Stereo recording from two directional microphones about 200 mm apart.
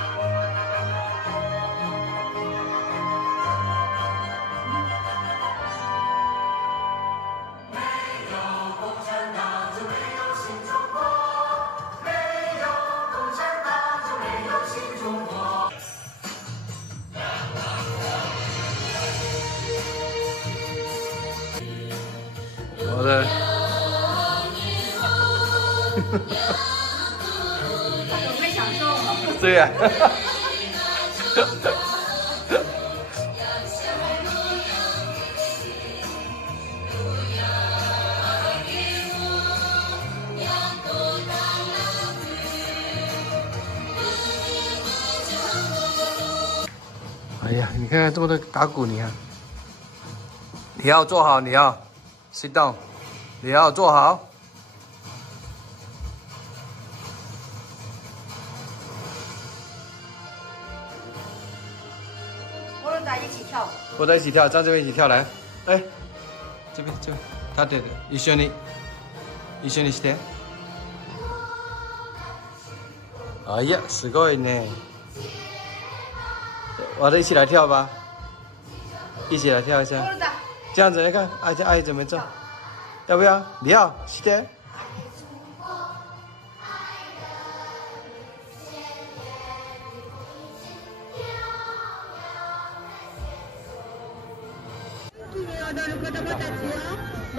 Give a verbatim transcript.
我的，有被享受吗？对呀、啊。哎呀，你看看这么多打鼓，你看，你要坐好，你要 sit down， 你要坐好。我们在一起跳。我在一起跳，站这边一起跳来。哎，这边这边，他对的，一緒に一緒にして。哎呀，すごいね。 我们一起来跳吧，一起来跳一下。这样子，你看，阿姐阿姨怎么做？要不要？你要？是的。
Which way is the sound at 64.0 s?
40° left (ahead or behind).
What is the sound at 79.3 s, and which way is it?
A man's voice, 35° left (ahead or behind).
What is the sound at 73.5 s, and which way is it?
A man's voice, 25° left (ahead or behind).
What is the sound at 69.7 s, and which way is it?
A man's voice, 30° left (ahead or behind).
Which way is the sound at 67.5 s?
30° left (ahead or behind).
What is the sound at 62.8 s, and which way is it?
Speech, 5° left (ahead or behind).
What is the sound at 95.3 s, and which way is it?
Chatter, centre (ahead or behind).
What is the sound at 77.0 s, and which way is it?
A man's voice, 35° left (ahead or behind).